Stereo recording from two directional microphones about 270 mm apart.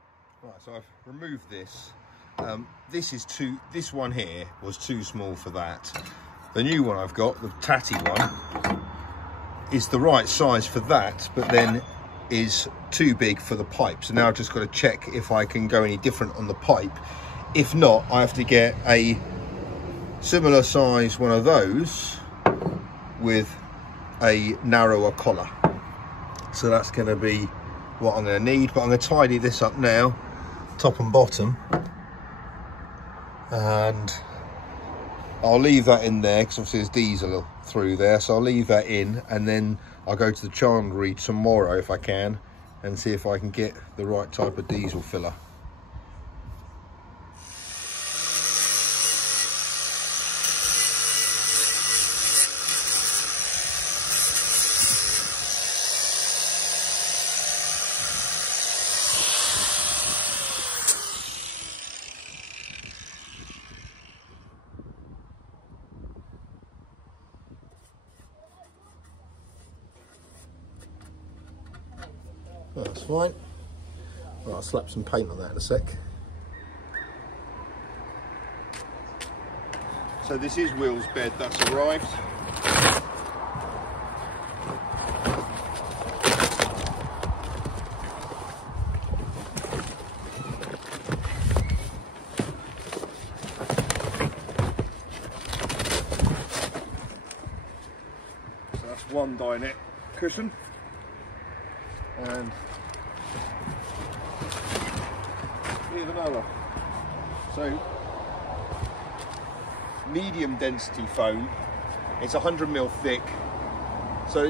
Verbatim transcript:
Right, so I've removed this. Um, this is too, this one here was too small for that. The new one I've got, the tatty one, is the right size for that, but then is too big for the pipe. So now I've just got to check if I can go any different on the pipe. If not, I have to get a similar size one of those with a narrower collar. So that's going to be what I'm going to need, but I'm going to tidy this up now, top and bottom, and I'll leave that in there because obviously there's diesel through there, so I'll leave that in, and then I'll go to the chandlery tomorrow if I can and see if I can get the right type of diesel filler. That's fine. Right, I'll slap some paint on that in a sec. So this is Will's bed that's arrived. So that's one dinette cushion. And here's another. So medium density foam, it's one hundred mil thick, so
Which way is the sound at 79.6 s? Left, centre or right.
Left.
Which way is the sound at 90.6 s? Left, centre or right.
Centre.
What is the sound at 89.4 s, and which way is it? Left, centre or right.
Boat, centre.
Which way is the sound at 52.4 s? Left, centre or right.
Centre.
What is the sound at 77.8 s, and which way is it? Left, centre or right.
Vehicle, left.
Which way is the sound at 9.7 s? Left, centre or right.
Centre.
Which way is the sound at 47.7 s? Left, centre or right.
Centre.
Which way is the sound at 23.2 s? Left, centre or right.
Centre.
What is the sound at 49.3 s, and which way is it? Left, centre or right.
Tools, centre.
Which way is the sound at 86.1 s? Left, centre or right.
Centre.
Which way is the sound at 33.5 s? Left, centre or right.
Right.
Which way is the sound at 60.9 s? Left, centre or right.
Centre.